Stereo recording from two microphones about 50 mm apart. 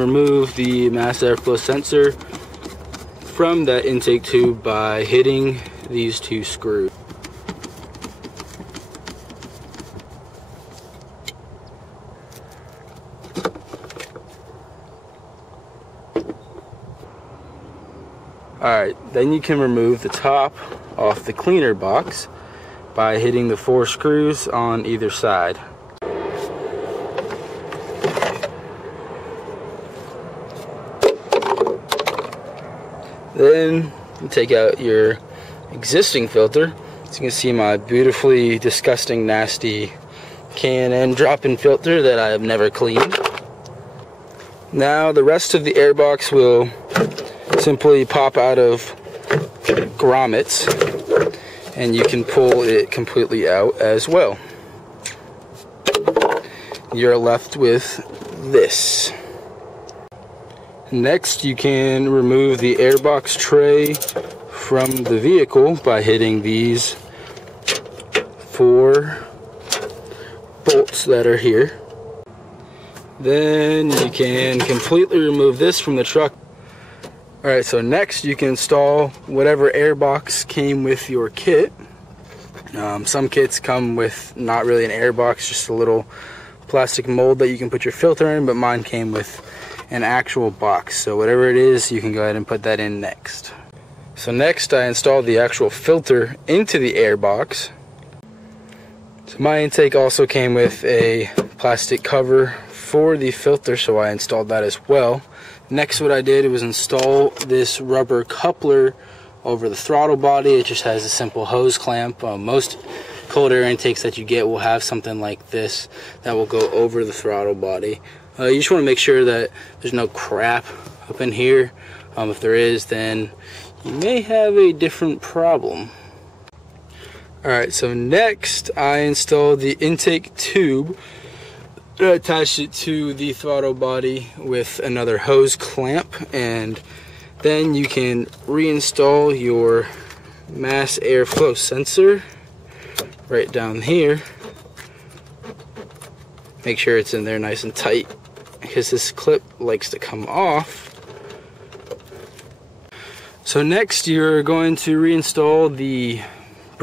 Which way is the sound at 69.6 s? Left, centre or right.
Centre.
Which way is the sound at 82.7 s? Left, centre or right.
Centre.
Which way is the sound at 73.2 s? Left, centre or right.
Centre.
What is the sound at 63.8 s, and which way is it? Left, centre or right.
Mechanisms, centre.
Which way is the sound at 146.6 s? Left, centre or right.
Centre.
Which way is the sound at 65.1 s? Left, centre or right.
Centre.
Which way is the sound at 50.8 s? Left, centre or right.
Centre.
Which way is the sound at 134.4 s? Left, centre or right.
Centre.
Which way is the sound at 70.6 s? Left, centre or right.
Centre.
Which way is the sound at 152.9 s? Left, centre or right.
Centre.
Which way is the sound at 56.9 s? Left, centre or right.
Left.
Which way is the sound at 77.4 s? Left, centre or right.
Centre.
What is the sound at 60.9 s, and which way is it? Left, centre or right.
Speech, centre.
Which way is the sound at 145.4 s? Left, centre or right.
Centre.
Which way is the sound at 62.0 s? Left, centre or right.
Centre.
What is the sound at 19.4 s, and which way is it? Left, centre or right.
Speech, centre.